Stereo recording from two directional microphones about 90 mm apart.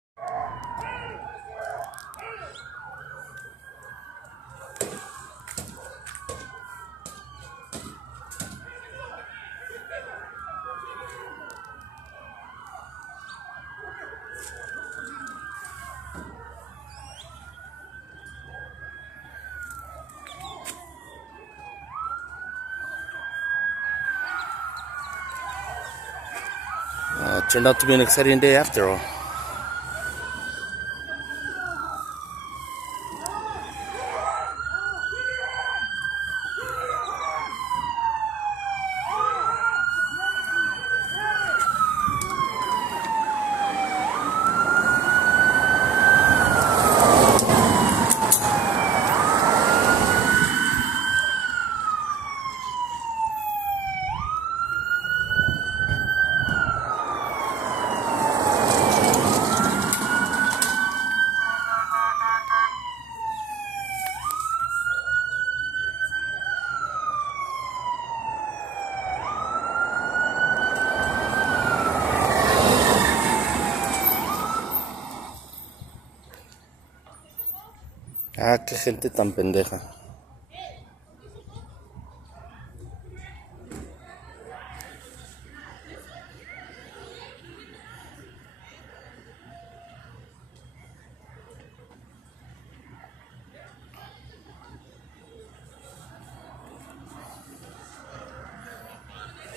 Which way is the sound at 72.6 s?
55° right (ahead or behind).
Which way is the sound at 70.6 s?
15° left (ahead or behind).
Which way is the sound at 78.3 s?
25° left (ahead or behind).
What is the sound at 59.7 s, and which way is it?
Bird, 15° right (ahead or behind).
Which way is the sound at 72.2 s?
40° right (ahead or behind).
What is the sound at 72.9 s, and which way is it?
Vehicle, 25° right (ahead or behind).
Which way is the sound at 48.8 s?
35° right (ahead or behind).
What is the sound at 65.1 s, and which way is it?
Music, 10° left (ahead or behind).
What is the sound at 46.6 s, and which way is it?
Vehicle, 45° right (ahead or behind).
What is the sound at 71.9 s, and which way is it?
Vehicle, 20° right (ahead or behind).